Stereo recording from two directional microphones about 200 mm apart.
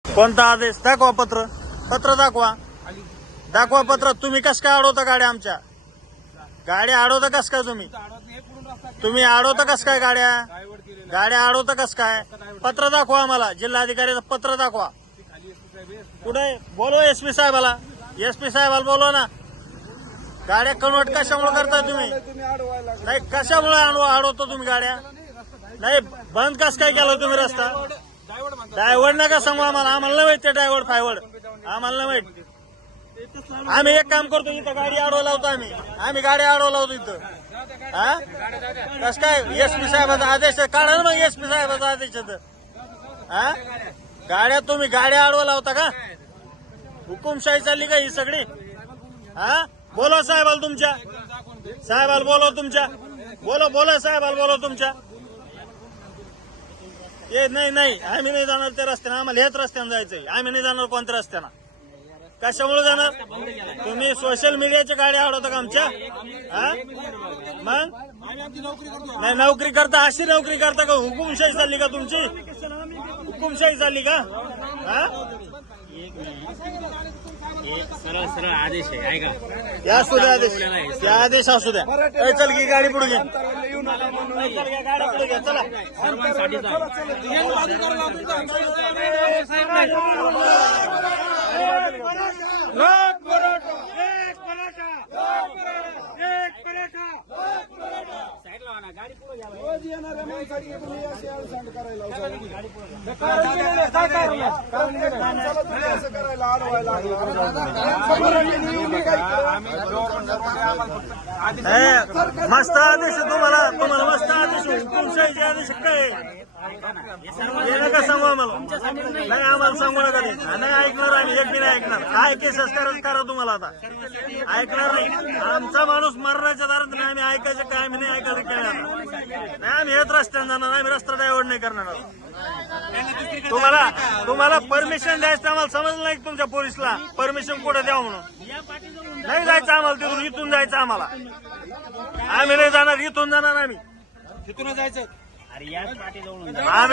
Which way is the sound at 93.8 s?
45° left (ahead or behind).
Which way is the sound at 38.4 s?
55° right (ahead or behind).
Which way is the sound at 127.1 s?
25° left (ahead or behind).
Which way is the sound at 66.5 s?
40° right (ahead or behind).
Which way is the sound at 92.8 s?
45° right (ahead or behind).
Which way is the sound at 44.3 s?
25° right (ahead or behind).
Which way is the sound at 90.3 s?
30° left (ahead or behind).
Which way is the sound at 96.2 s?
50° left (ahead or behind).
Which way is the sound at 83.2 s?
60° right (ahead or behind).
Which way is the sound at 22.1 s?
55° right (ahead or behind).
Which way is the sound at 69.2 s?
35° right (ahead or behind).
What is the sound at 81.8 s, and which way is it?
A man's voice, 60° right (ahead or behind).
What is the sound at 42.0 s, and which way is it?
A man's voice, 25° right (ahead or behind).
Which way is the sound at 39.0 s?
25° right (ahead or behind).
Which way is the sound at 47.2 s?
25° right (ahead or behind).